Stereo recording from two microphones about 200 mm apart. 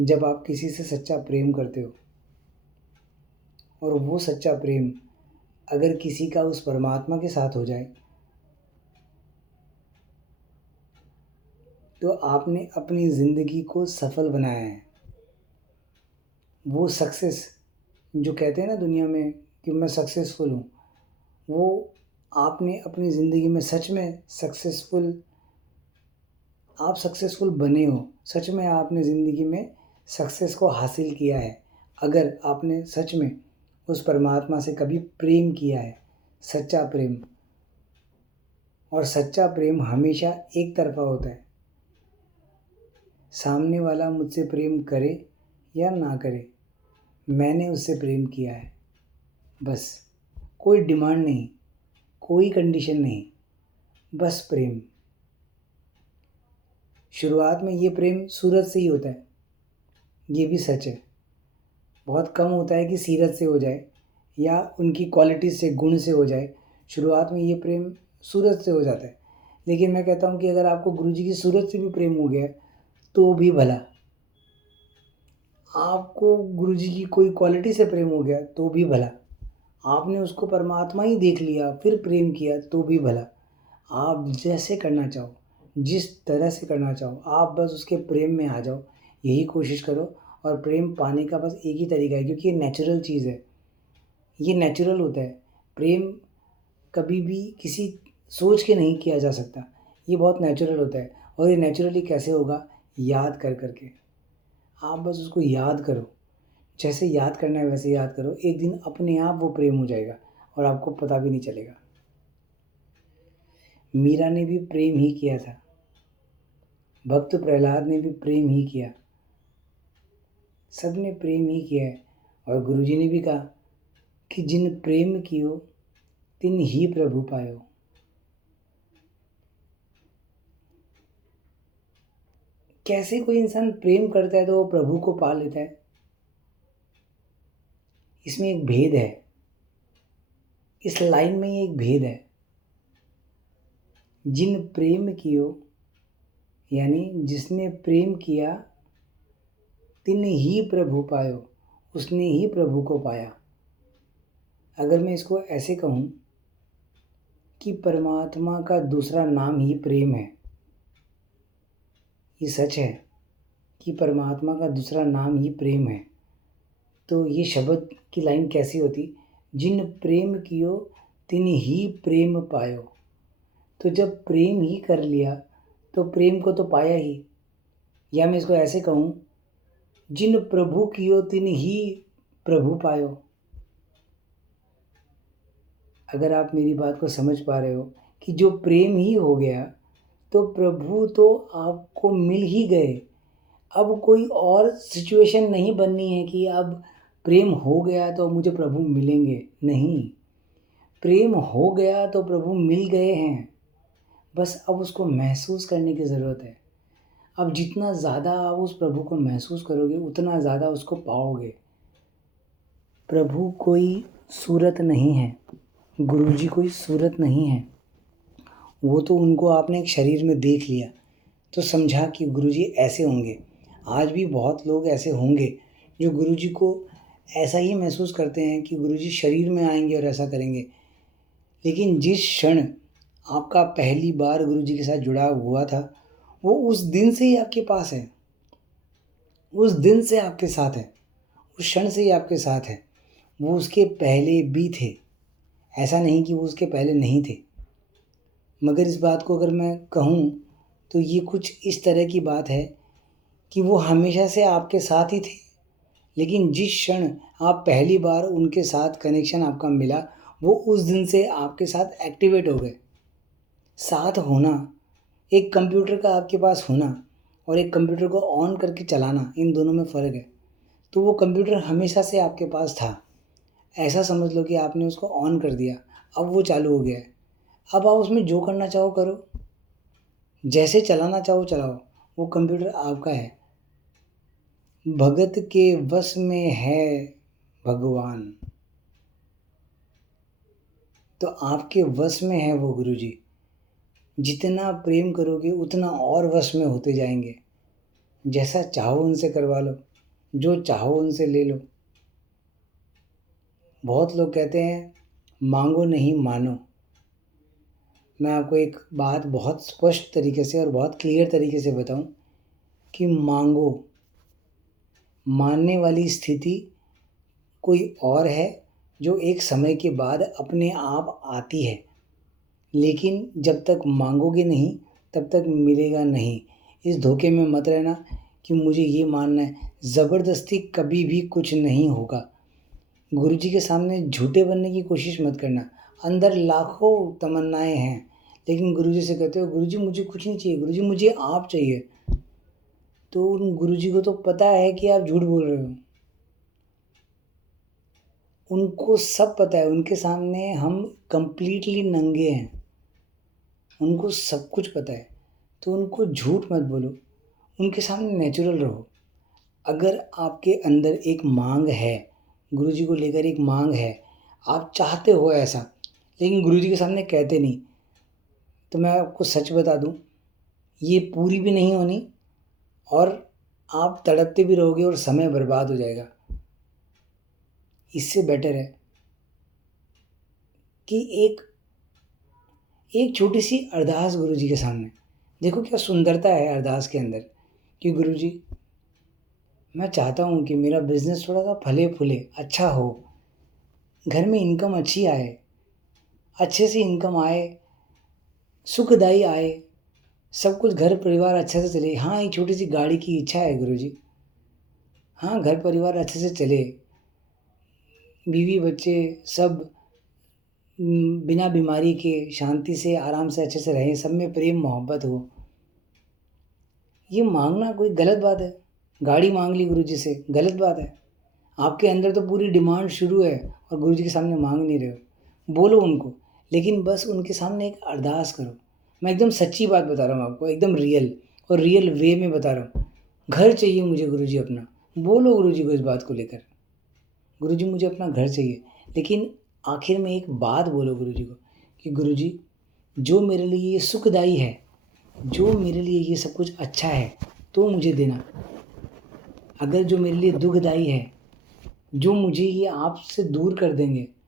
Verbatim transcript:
जब आप किसी से सच्चा प्रेम करते हो और वो सच्चा प्रेम अगर किसी का उस परमात्मा के साथ हो जाए तो आपने अपनी ज़िंदगी को सफल बनाया है। वो सक्सेस जो कहते हैं ना दुनिया में कि मैं सक्सेसफुल हूँ, वो आपने अपनी ज़िंदगी में सच में सक्सेसफुल आप सक्सेसफुल बने हो। सच में आपने ज़िंदगी में सक्सेस को हासिल किया है अगर आपने सच में उस परमात्मा से कभी प्रेम किया है, सच्चा प्रेम। और सच्चा प्रेम हमेशा एक तरफ़ा होता है। सामने वाला मुझसे प्रेम करे या ना करे, मैंने उससे प्रेम किया है, बस। कोई डिमांड नहीं, कोई कंडीशन नहीं, बस प्रेम। शुरुआत में ये प्रेम सूरत से ही होता है, ये भी सच है। बहुत कम होता है कि सीरत से हो जाए या उनकी क्वालिटी से, गुण से हो जाए। शुरुआत में ये प्रेम सूरत से हो जाता है। लेकिन मैं कहता हूँ कि अगर आपको गुरुजी की सूरत से भी प्रेम हो गया तो भी भला, आपको गुरुजी की कोई क्वालिटी से प्रेम हो गया तो भी भला, आपने उसको परमात्मा ही देख लिया फिर प्रेम किया तो भी भला। आप जैसे करना चाहो, जिस तरह से करना चाहो, आप बस उसके प्रेम में आ जाओ, यही कोशिश करो। और प्रेम पाने का बस एक ही तरीका है, क्योंकि ये नेचुरल चीज़ है, ये नेचुरल होता है। प्रेम कभी भी किसी सोच के नहीं किया जा सकता, ये बहुत नेचुरल होता है। और ये नेचुरली कैसे होगा? याद कर कर के। आप बस उसको याद करो, जैसे याद करना है वैसे याद करो। एक दिन अपने आप वो प्रेम हो जाएगा और आपको पता भी नहीं चलेगा। मीरा ने भी प्रेम ही किया था, भक्त प्रहलाद ने भी प्रेम ही किया, सब ने प्रेम ही किया है। और गुरुजी ने भी कहा कि जिन प्रेम कियो तिन ही प्रभु पायो। कैसे कोई इंसान प्रेम करता है तो वो प्रभु को पा लेता है? इसमें एक भेद है, इस लाइन में एक भेद है। जिन प्रेम कियो यानी जिसने प्रेम किया, तिन ही प्रभु पायो, उसने ही प्रभु को पाया। अगर मैं इसको ऐसे कहूँ कि परमात्मा का दूसरा नाम ही प्रेम है, ये सच है कि परमात्मा का दूसरा नाम ही प्रेम है, तो ये शब्द की लाइन कैसी होती? जिन प्रेम कियो तिन ही प्रेम पायो। तो जब प्रेम ही कर लिया तो प्रेम को तो पाया ही। या मैं इसको ऐसे कहूँ, जिन प्रभु कियो तिन ही प्रभु पायो। अगर आप मेरी बात को समझ पा रहे हो कि जो प्रेम ही हो गया तो प्रभु तो आपको मिल ही गए। अब कोई और सिचुएशन नहीं बननी है कि अब प्रेम हो गया तो मुझे प्रभु मिलेंगे, नहीं। प्रेम हो गया तो प्रभु मिल गए हैं, बस अब उसको महसूस करने की ज़रूरत है। अब जितना ज़्यादा आप उस प्रभु को महसूस करोगे उतना ज़्यादा उसको पाओगे। प्रभु कोई सूरत नहीं है, गुरुजी कोई सूरत नहीं है। वो तो उनको आपने एक शरीर में देख लिया तो समझा कि गुरुजी ऐसे होंगे। आज भी बहुत लोग ऐसे होंगे जो गुरुजी को ऐसा ही महसूस करते हैं कि गुरुजी शरीर में आएंगे और ऐसा करेंगे। लेकिन जिस क्षण आपका पहली बार गुरुजी के साथ जुड़ा हुआ था वो उस दिन से ही आपके पास है। उस दिन से आपके साथ है, उस क्षण से ही आपके साथ है। वो उसके पहले भी थे, ऐसा नहीं कि वो उसके पहले नहीं थे। मगर इस बात को अगर मैं कहूँ तो ये कुछ इस तरह की बात है कि वो हमेशा से आपके साथ ही थे, लेकिन जिस क्षण आप पहली बार उनके साथ कनेक्शन आपका मिला, वो उस दिन से आपके साथ एक्टिवेट हो गए। साथ होना, एक कंप्यूटर का आपके पास होना और एक कंप्यूटर को ऑन करके चलाना, इन दोनों में फ़र्क है। तो वो कंप्यूटर हमेशा से आपके पास था, ऐसा समझ लो कि आपने उसको ऑन कर दिया, अब वो चालू हो गया है। अब आप उसमें जो करना चाहो करो, जैसे चलाना चाहो चलाओ, वो कंप्यूटर आपका है। भगत के वश में है भगवान, तो आपके वश में है वो गुरुजी। जितना प्रेम करोगे उतना और वश में होते जाएंगे। जैसा चाहो उनसे करवा लो, जो चाहो उनसे ले लो। बहुत लोग कहते हैं मांगो नहीं मानो। मैं आपको एक बात बहुत स्पष्ट तरीके से और बहुत क्लियर तरीके से बताऊं कि मांगो, मानने वाली स्थिति कोई और है जो एक समय के बाद अपने आप आती है, लेकिन जब तक मांगोगे नहीं तब तक मिलेगा नहीं। इस धोखे में मत रहना कि मुझे ये मानना है। ज़बरदस्ती कभी भी कुछ नहीं होगा। गुरुजी के सामने झूठे बनने की कोशिश मत करना। अंदर लाखों तमन्नाएं हैं, लेकिन गुरुजी से कहते हो गुरुजी मुझे कुछ नहीं चाहिए, गुरुजी मुझे आप चाहिए। तो उन गुरुजी को तो पता है कि आप झूठ बोल रहे हो, उनको सब पता है। उनके सामने हम कंप्लीटली नंगे हैं, उनको सब कुछ पता है। तो उनको झूठ मत बोलो, उनके सामने नेचुरल रहो। अगर आपके अंदर एक मांग है, गुरुजी को लेकर एक मांग है, आप चाहते हो ऐसा, लेकिन गुरुजी के सामने कहते नहीं, तो मैं आपको सच बता दूं, ये पूरी भी नहीं होनी और आप तड़पते भी रहोगे और समय बर्बाद हो जाएगा। इससे बेटर है कि एक एक छोटी सी अरदास गुरुजी के सामने। देखो क्या सुंदरता है अरदास के अंदर कि गुरुजी मैं चाहता हूँ कि मेरा बिज़नेस थोड़ा सा फले फूले, अच्छा हो, घर में इनकम अच्छी आए, अच्छे से इनकम आए, सुखदाई आए, सब कुछ घर परिवार अच्छे से चले। हाँ, एक छोटी सी गाड़ी की इच्छा है गुरुजी। हाँ, घर परिवार अच्छे से चले, बीवी बच्चे सब बिना बीमारी के शांति से आराम से अच्छे से रहें, सब में प्रेम मोहब्बत हो। ये मांगना कोई गलत बात है? गाड़ी मांग ली गुरुजी से, गलत बात है? आपके अंदर तो पूरी डिमांड शुरू है और गुरुजी के सामने मांग नहीं रहे हो। बोलो उनको, लेकिन बस उनके सामने एक अरदास करो। मैं एकदम सच्ची बात बता रहा हूँ आपको, एकदम रियल और रियल वे में बता रहा हूँ। घर चाहिए मुझे गुरुजी अपना, बोलो गुरुजी को इस बात को लेकर, गुरुजी मुझे अपना घर चाहिए। लेकिन आखिर में एक बात बोलो गुरुजी को कि गुरुजी जो मेरे लिए ये सुखदाई है, जो मेरे लिए ये सब कुछ अच्छा है, तो मुझे देना। अगर जो मेरे लिए दुखदाई है, जो मुझे ये आपसे दूर कर देंगे,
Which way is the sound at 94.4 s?
45° right (ahead or behind).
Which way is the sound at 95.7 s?
45° right (ahead or behind).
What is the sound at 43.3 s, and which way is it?
Speech, 50° right (ahead or behind).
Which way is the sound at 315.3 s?
35° right (ahead or behind).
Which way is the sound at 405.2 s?
35° right (ahead or behind).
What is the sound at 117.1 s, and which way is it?
Speech, 50° right (ahead or behind).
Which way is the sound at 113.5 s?
50° right (ahead or behind).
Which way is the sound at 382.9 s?
35° right (ahead or behind).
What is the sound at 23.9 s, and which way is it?
Speech, 45° right (ahead or behind).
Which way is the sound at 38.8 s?
50° right (ahead or behind).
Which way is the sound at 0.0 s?
45° right (ahead or behind).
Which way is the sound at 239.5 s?
35° right (ahead or behind).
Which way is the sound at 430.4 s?
35° right (ahead or behind).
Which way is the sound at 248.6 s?
35° right (ahead or behind).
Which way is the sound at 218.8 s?
25° right (ahead or behind).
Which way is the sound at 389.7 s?
35° right (ahead or behind).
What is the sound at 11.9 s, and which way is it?
Speech, 50° right (ahead or behind).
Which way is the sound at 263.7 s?
35° right (ahead or behind).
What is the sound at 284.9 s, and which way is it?
Speech, 35° right (ahead or behind).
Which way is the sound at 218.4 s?
25° right (ahead or behind).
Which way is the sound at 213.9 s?
10° right (ahead or behind).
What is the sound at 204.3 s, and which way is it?
Speech, 45° right (ahead or behind).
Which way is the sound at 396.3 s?
35° right (ahead or behind).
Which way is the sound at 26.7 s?
50° right (ahead or behind).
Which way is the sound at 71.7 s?
45° right (ahead or behind).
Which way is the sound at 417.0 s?
40° right (ahead or behind).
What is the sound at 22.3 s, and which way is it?
Speech, 50° right (ahead or behind).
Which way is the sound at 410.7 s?
40° right (ahead or behind).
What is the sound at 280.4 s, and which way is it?
Speech, 35° right (ahead or behind).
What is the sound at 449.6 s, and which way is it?
Speech, 35° right (ahead or behind).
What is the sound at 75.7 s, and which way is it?
Speech, 50° right (ahead or behind).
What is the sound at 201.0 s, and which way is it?
Speech, 45° right (ahead or behind).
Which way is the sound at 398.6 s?
35° right (ahead or behind).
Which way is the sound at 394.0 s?
35° right (ahead or behind).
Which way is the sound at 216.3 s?
15° right (ahead or behind).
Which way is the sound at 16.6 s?
45° right (ahead or behind).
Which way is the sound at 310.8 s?
35° right (ahead or behind).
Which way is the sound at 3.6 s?
45° right (ahead or behind).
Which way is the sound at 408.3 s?
35° right (ahead or behind).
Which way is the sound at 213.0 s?
40° right (ahead or behind).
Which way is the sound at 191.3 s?
50° right (ahead or behind).